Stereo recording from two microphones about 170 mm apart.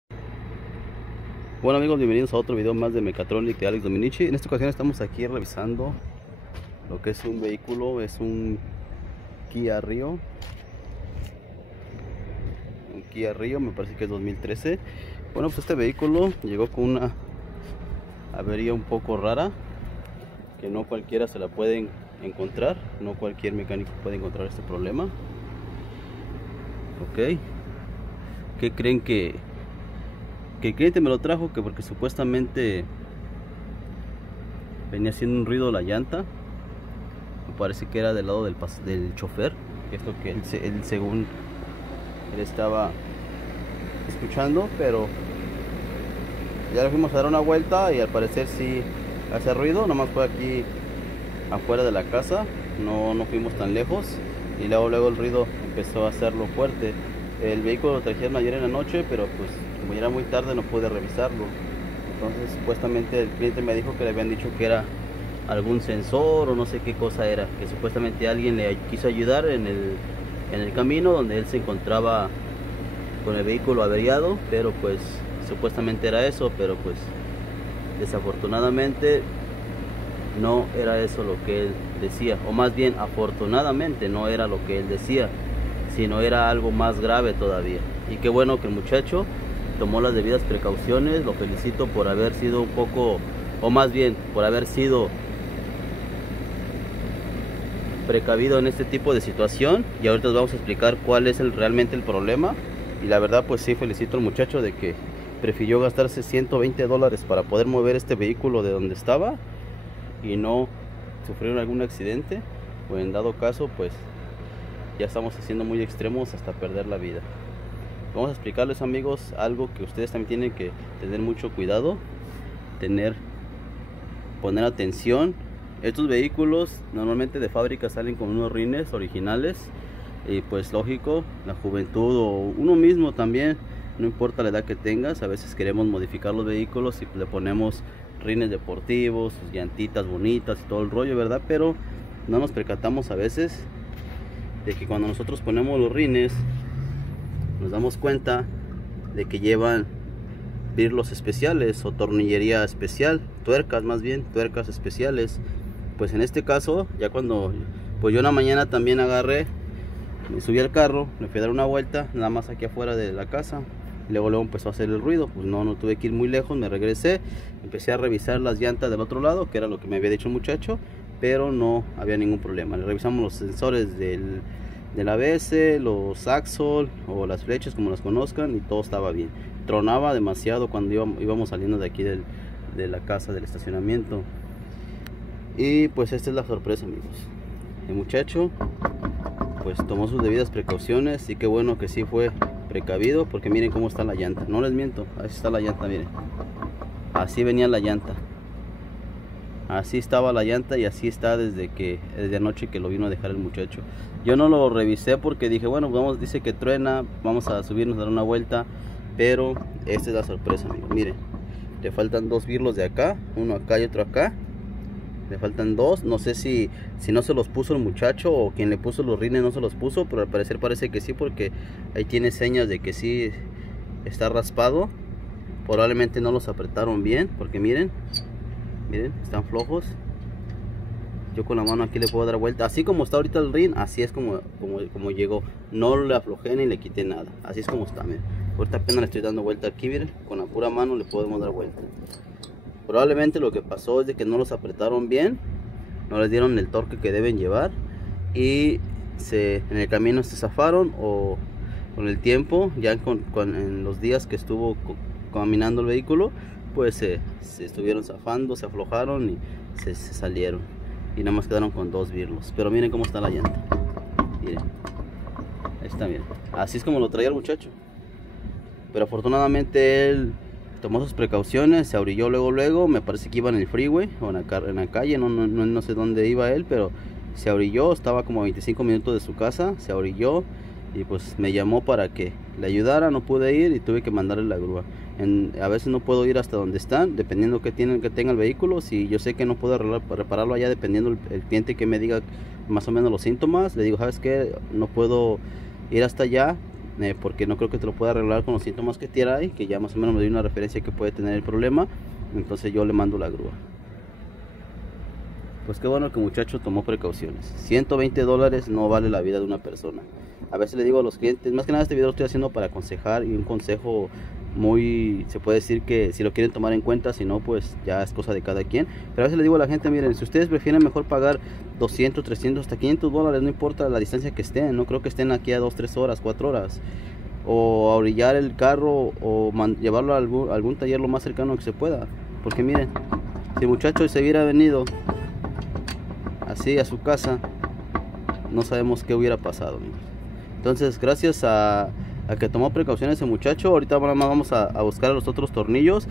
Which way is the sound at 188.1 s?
5° left (ahead or behind).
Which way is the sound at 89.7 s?
15° right (ahead or behind).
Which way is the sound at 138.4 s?
5° left (ahead or behind).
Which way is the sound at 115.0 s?
Centre (ahead or behind).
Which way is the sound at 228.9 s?
Centre (ahead or behind).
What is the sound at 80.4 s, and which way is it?
Speech, 15° right (ahead or behind).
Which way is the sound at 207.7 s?
5° left (ahead or behind).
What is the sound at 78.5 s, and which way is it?
Speech, 10° right (ahead or behind).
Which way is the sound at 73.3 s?
15° right (ahead or behind).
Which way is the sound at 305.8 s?
20° left (ahead or behind).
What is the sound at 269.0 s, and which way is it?
Speech, 5° left (ahead or behind).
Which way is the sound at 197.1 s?
Centre (ahead or behind).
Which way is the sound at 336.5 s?
Centre (ahead or behind).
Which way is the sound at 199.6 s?
Centre (ahead or behind).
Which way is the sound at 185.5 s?
5° left (ahead or behind).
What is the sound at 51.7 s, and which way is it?
Speech, 10° right (ahead or behind).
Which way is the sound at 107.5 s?
5° left (ahead or behind).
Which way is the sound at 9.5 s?
15° left (ahead or behind).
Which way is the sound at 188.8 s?
10° right (ahead or behind).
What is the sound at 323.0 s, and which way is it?
Speech, 5° right (ahead or behind).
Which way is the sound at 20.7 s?
5° left (ahead or behind).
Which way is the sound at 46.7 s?
15° right (ahead or behind).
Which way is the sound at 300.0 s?
5° right (ahead or behind).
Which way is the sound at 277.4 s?
Centre (ahead or behind).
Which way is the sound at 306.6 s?
Centre (ahead or behind).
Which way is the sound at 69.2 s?
5° right (ahead or behind).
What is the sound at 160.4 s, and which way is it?
Speech, 15° left (ahead or behind).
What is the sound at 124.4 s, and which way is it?
Speech, centre (ahead or behind).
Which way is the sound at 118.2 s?
5° left (ahead or behind).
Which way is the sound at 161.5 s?
Centre (ahead or behind).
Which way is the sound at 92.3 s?
15° right (ahead or behind).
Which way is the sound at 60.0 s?
10° right (ahead or behind).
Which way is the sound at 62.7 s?
10° right (ahead or behind).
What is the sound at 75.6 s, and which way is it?
Speech, 5° right (ahead or behind).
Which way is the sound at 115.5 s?
5° right (ahead or behind).